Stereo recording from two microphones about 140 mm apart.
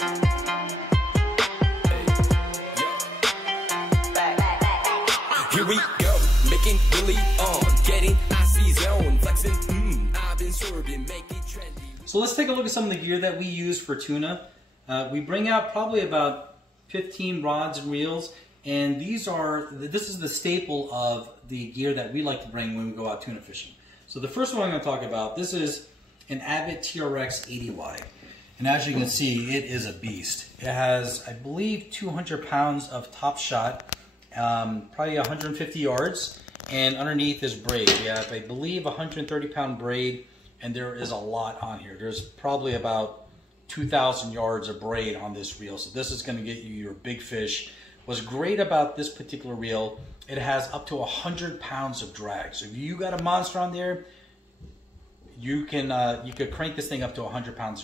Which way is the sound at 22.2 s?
15° right (ahead or behind).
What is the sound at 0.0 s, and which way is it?
Music, centre (ahead or behind).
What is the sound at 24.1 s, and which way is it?
A man's voice, 5° right (ahead or behind).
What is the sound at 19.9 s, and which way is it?
Speech, 15° right (ahead or behind).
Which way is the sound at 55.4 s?
Centre (ahead or behind).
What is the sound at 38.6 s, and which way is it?
Speech, 5° right (ahead or behind).